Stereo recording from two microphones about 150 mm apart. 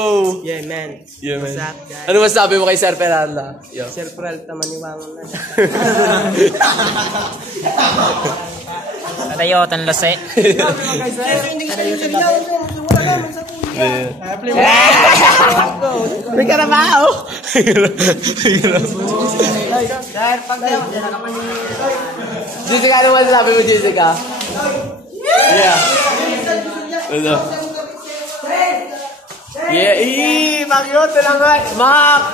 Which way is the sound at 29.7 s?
10° left (ahead or behind).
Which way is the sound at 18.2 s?
25° right (ahead or behind).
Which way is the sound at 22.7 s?
25° left (ahead or behind).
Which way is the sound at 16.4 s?
10° right (ahead or behind).